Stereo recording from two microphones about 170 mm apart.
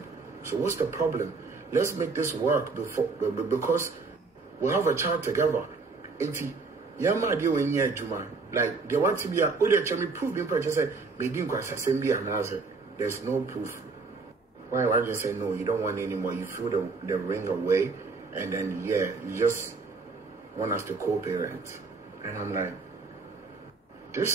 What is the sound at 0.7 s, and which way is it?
A man's voice, 15° right (ahead or behind).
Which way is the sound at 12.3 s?
15° right (ahead or behind).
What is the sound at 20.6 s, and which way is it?
A man's voice, 15° right (ahead or behind).